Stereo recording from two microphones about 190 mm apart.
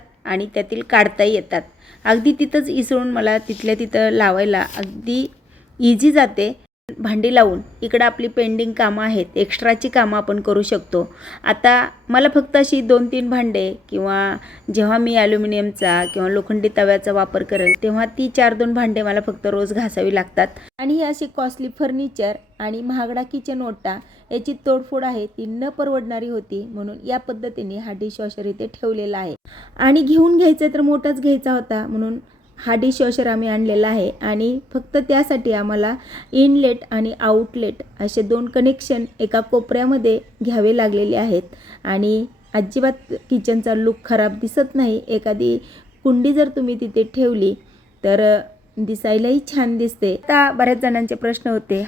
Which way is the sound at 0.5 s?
5° right (ahead or behind).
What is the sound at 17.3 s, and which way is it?
Speech, 5° right (ahead or behind).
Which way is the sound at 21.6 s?
15° right (ahead or behind).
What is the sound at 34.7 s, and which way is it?
Speech, 30° right (ahead or behind).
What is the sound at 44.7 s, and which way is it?
Speech, 25° right (ahead or behind).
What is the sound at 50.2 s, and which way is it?
Speech, 10° right (ahead or behind).